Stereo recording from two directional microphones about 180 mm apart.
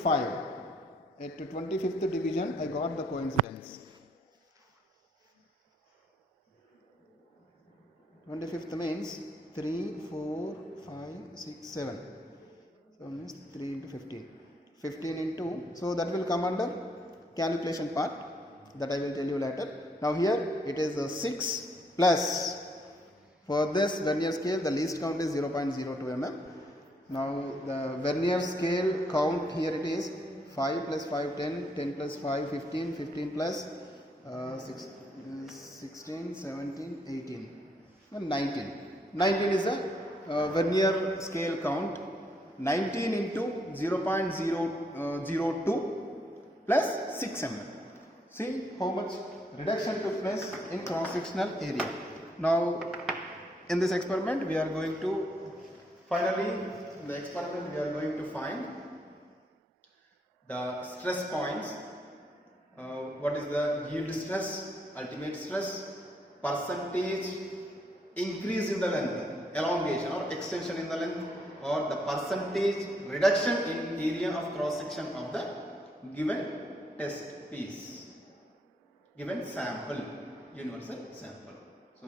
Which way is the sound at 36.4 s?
15° left (ahead or behind).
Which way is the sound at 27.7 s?
35° left (ahead or behind).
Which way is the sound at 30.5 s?
25° left (ahead or behind).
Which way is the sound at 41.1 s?
15° left (ahead or behind).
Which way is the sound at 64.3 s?
10° left (ahead or behind).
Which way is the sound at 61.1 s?
10° left (ahead or behind).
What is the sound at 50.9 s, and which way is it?
A man's voice, 10° left (ahead or behind).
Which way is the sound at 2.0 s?
40° left (ahead or behind).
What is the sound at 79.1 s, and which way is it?
A man's voice, 10° left (ahead or behind).